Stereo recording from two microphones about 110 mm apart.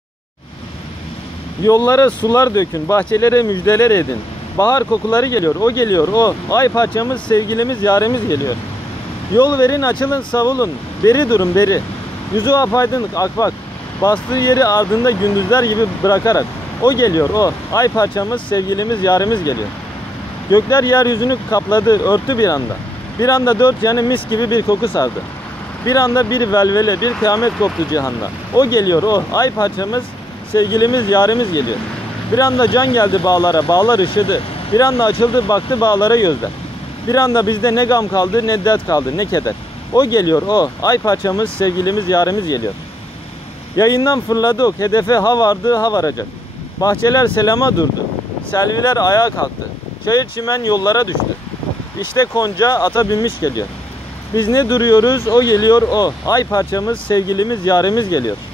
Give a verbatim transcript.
Yollara sular dökün, bahçelere müjdeler edin. Bahar kokuları geliyor, o geliyor, o. Ay parçamız, sevgilimiz, yarimiz geliyor. Yol verin, açılın, savulun. Beri durun, beri. Yüzü apaydınlık, akbak. Bastığı yeri ardında gündüzler gibi bırakarak. O geliyor, o. Ay parçamız, sevgilimiz, yarimiz geliyor. Gökler yeryüzünü kapladı, örttü bir anda. Bir anda dört yanı mis gibi bir koku sardı. Bir anda bir velvele, bir kıyamet koptu cihanda. O geliyor, o. Ay parçamız, sevgilimiz, yarimiz geliyor. Bir anda can geldi bağlara, bağlar ışıdı. Bir anda açıldı, baktı bağlara gözler. Bir anda bizde ne gam kaldı, ne dert kaldı, ne keder. O geliyor, o. Ay parçamız, sevgilimiz, yarimiz geliyor. Yayından fırladı ok, hedefe ha vardı, ha varacak. Bahçeler selama durdu. Selviler ayağa kalktı. Çayır çimen yollara düştü. İşte konca ata binmiş geliyor. Biz ne duruyoruz, o geliyor, o. Ay parçamız, sevgilimiz, yarimiz geliyor.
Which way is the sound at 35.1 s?
50° left (ahead or behind).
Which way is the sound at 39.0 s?
35° left (ahead or behind).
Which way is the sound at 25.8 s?
35° left (ahead or behind).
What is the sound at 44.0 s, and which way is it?
Speech, 40° left (ahead or behind).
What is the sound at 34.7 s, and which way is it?
Speech, 35° left (ahead or behind).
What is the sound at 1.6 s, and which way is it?
Speech, 30° left (ahead or behind).